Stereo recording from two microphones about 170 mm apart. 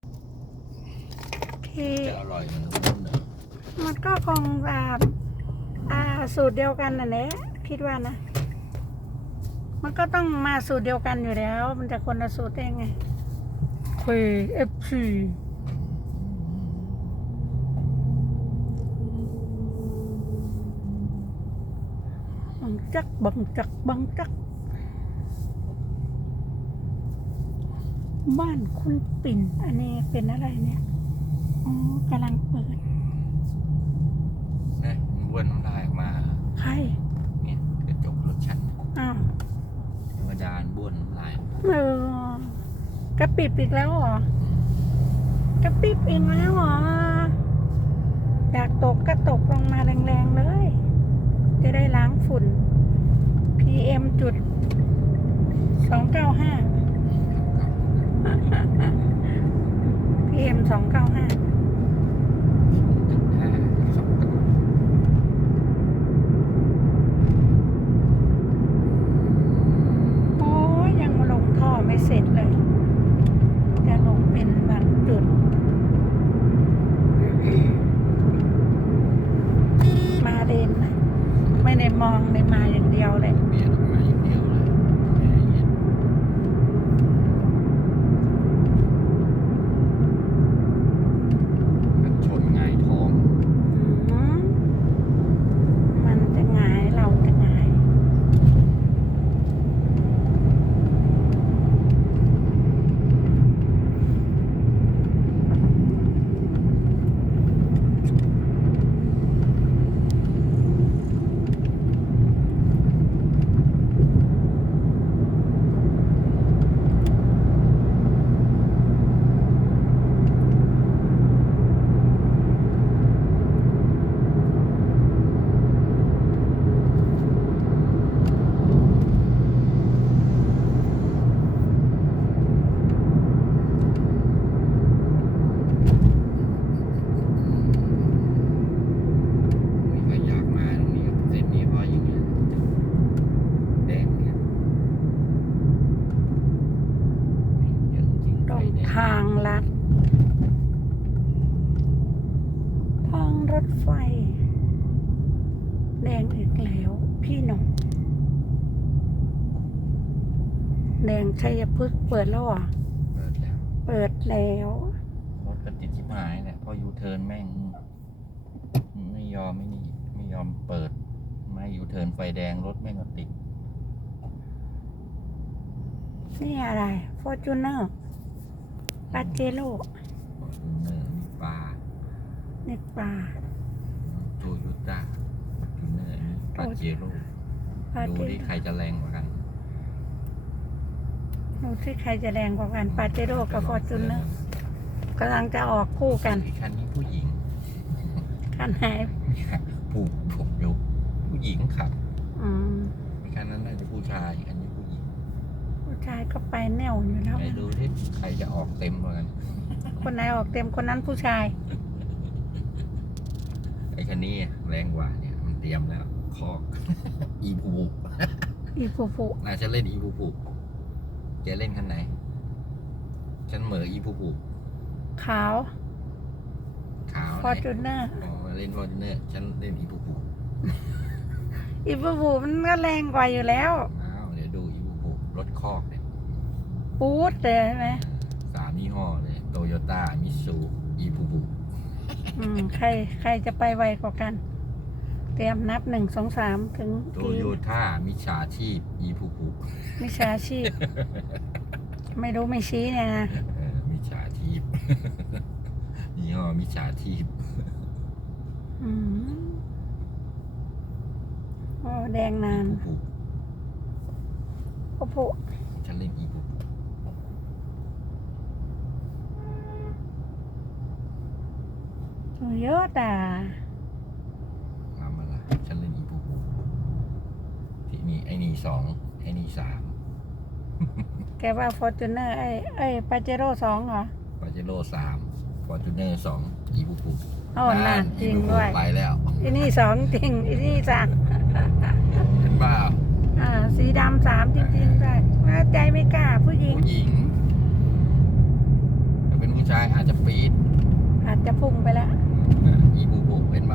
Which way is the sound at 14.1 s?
Centre (ahead or behind).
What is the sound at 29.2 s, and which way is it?
Speech, 15° left (ahead or behind).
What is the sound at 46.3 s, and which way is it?
Speech, 15° left (ahead or behind).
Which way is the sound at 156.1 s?
5° left (ahead or behind).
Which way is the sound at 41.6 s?
15° left (ahead or behind).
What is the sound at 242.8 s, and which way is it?
Speech, 5° left (ahead or behind).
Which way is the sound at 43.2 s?
10° left (ahead or behind).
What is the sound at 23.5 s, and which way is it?
Speech, 15° left (ahead or behind).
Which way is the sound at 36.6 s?
20° left (ahead or behind).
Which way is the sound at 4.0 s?
10° left (ahead or behind).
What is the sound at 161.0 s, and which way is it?
Speech, 15° left (ahead or behind).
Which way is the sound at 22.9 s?
15° left (ahead or behind).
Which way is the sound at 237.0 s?
10° left (ahead or behind).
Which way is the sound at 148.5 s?
10° left (ahead or behind).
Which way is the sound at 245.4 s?
5° left (ahead or behind).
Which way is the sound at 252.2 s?
5° left (ahead or behind).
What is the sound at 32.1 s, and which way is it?
A woman's voice, centre (ahead or behind).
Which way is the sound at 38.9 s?
25° left (ahead or behind).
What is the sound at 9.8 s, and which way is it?
Speech, centre (ahead or behind).